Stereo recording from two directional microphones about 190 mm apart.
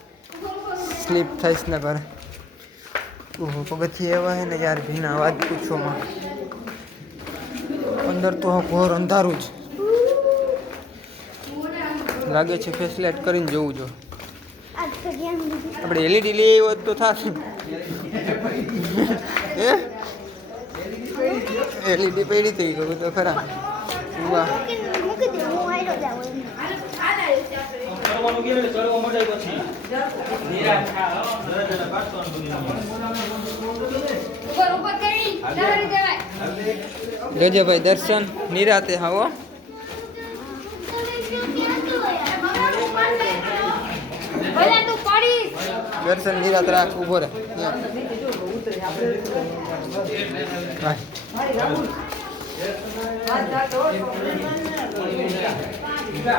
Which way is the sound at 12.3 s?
30° right (ahead or behind).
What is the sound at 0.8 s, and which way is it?
A woman's voice, 20° right (ahead or behind).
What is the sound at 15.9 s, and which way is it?
A man's voice, 35° right (ahead or behind).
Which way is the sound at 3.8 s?
15° right (ahead or behind).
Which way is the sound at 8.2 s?
25° right (ahead or behind).